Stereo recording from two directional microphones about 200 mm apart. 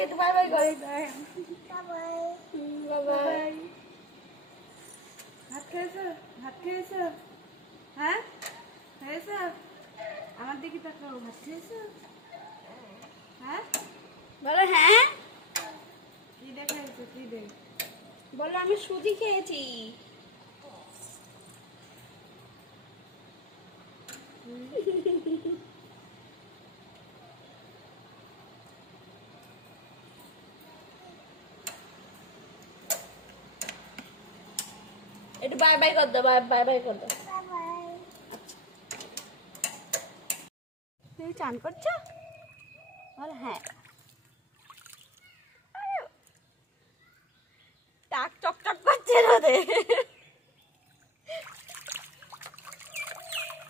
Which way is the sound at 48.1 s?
5° left (ahead or behind).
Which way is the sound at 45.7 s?
5° left (ahead or behind).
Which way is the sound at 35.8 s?
30° left (ahead or behind).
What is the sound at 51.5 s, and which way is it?
Trickle, 10° right (ahead or behind).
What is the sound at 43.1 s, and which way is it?
Speech, 5° left (ahead or behind).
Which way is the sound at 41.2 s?
5° left (ahead or behind).